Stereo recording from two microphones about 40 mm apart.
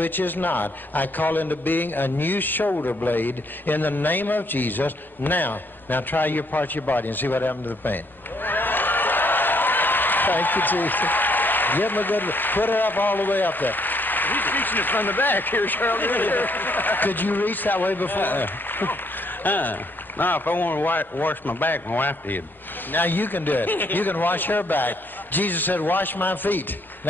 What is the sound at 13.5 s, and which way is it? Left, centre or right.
Speech, left.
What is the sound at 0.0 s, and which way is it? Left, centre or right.
A man's voice, left.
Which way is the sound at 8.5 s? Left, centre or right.
Left.